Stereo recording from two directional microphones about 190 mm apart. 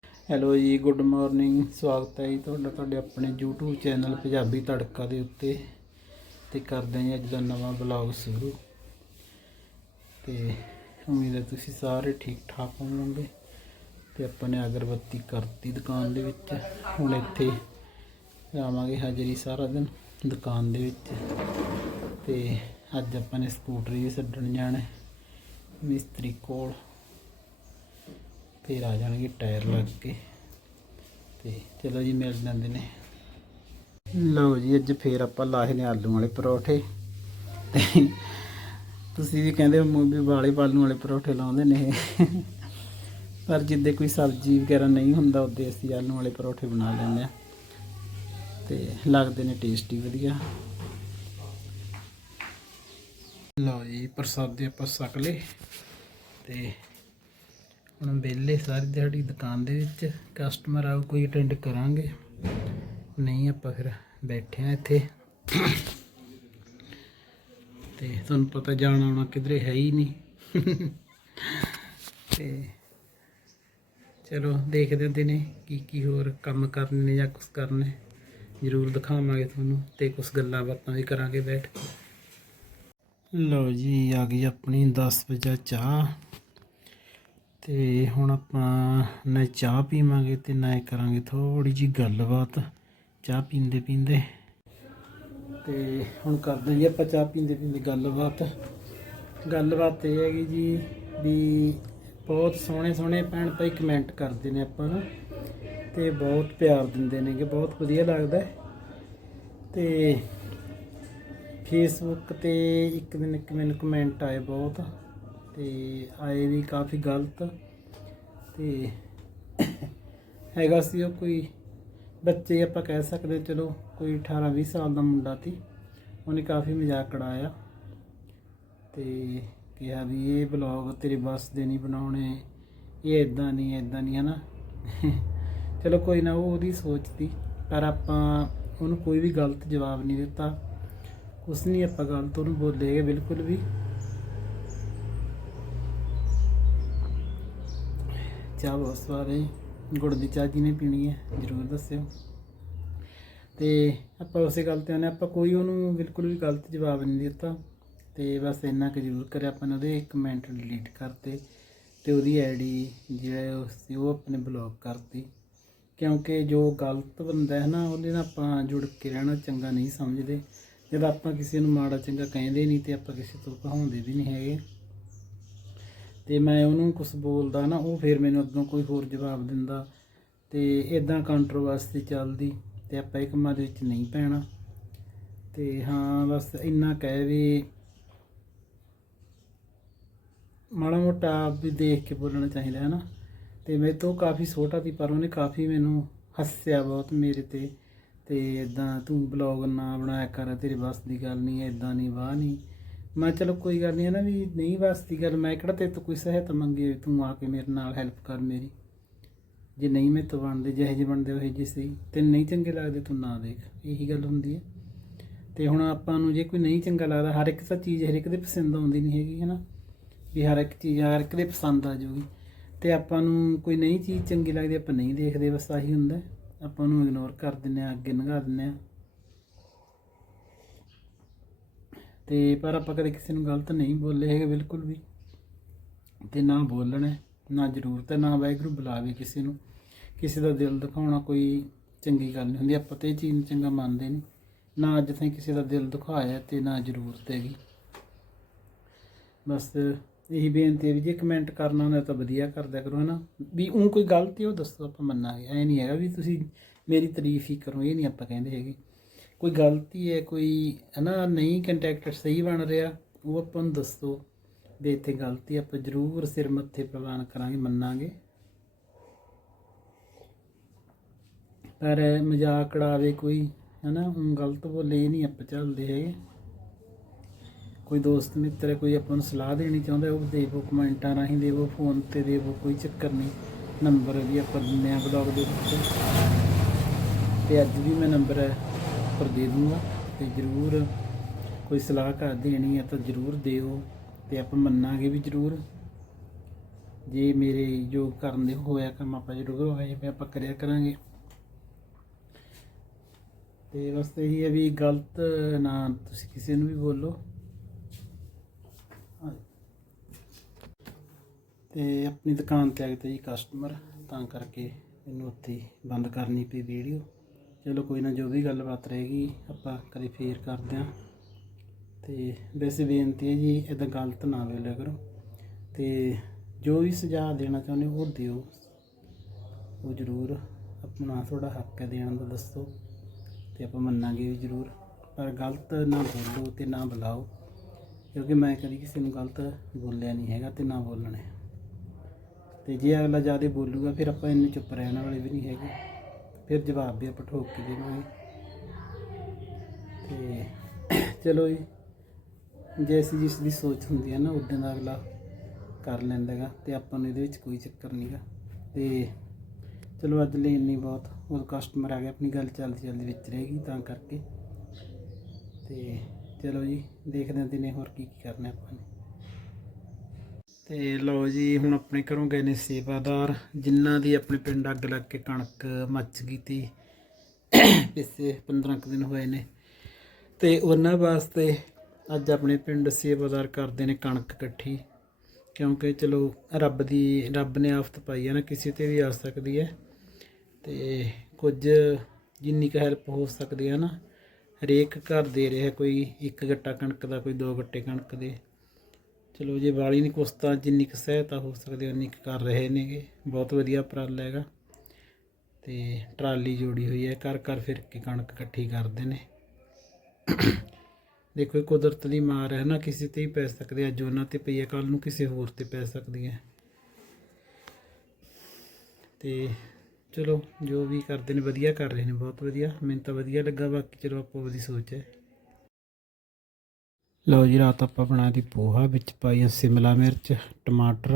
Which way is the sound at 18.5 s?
5° left (ahead or behind).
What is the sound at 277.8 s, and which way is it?
Speech, 10° left (ahead or behind).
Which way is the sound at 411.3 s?
5° left (ahead or behind).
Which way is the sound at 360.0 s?
10° left (ahead or behind).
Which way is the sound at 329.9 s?
10° left (ahead or behind).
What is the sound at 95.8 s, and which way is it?
Speech, 10° left (ahead or behind).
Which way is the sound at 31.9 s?
10° left (ahead or behind).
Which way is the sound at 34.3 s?
Centre (ahead or behind).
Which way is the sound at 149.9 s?
5° left (ahead or behind).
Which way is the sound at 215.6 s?
5° left (ahead or behind).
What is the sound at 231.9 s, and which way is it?
Speech, 10° left (ahead or behind).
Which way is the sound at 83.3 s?
5° left (ahead or behind).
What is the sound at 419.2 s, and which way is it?
Speech, 5° left (ahead or behind).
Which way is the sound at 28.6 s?
5° left (ahead or behind).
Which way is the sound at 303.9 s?
10° left (ahead or behind).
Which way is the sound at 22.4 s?
5° left (ahead or behind).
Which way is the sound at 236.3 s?
10° left (ahead or behind).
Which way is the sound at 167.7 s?
5° left (ahead or behind).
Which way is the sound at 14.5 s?
10° left (ahead or behind).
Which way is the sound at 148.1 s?
10° left (ahead or behind).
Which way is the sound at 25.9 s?
10° left (ahead or behind).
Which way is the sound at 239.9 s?
10° left (ahead or behind).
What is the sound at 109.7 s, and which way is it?
Speech, 10° left (ahead or behind).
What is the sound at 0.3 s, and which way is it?
Speech, 10° left (ahead or behind).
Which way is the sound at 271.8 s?
10° left (ahead or behind).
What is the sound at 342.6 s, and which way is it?
Speech, 15° left (ahead or behind).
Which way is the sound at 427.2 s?
45° right (ahead or behind).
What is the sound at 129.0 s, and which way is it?
Speech, 10° left (ahead or behind).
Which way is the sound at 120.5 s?
5° left (ahead or behind).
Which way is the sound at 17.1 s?
5° left (ahead or behind).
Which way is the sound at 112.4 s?
10° left (ahead or behind).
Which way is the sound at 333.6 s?
10° left (ahead or behind).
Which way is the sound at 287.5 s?
10° left (ahead or behind).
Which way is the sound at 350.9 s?
10° left (ahead or behind).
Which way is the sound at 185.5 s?
15° left (ahead or behind).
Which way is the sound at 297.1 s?
10° left (ahead or behind).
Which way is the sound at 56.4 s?
10° left (ahead or behind).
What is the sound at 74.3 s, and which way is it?
Speech, centre (ahead or behind).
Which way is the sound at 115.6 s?
10° left (ahead or behind).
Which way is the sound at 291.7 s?
10° left (ahead or behind).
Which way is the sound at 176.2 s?
10° left (ahead or behind).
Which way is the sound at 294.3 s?
10° left (ahead or behind).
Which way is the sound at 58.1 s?
5° left (ahead or behind).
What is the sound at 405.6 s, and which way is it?
Speech, centre (ahead or behind).